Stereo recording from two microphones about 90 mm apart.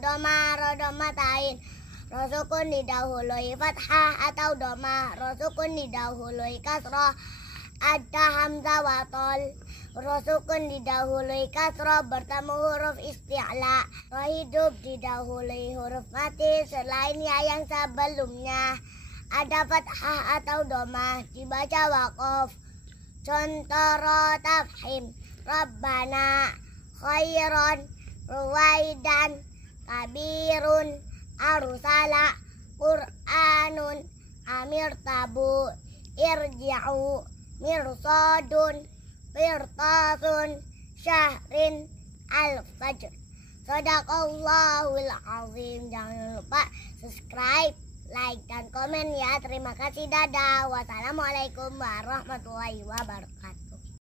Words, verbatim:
Doma rodoma tain Rasukun didahului fathah atau doma Rasukun didahului kasrah Ada hamzah wa tol Rasukun didahului kasrah bertemu huruf isti'la Ra hidup didahului huruf mati selainnya yang sebelumnya Ada fathah atau doma dibaca waqaf Contoh ra tafhim Rabbana khairan ruwaidan kabirun arsala Qur'anun amir tabu irji'u mirsadun firtasun syahrin al-fajr. Shadaqallahul azim. Jangan lupa subscribe, like, dan komen ya. Terima kasih, dadah. Wassalamualaikum warahmatullahi wabarakatuh.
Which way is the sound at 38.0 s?
50° left (ahead or behind).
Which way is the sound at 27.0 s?
40° left (ahead or behind).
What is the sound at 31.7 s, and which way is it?
A child's voice, 45° left (ahead or behind).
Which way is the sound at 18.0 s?
45° left (ahead or behind).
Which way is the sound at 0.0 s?
45° left (ahead or behind).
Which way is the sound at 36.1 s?
45° left (ahead or behind).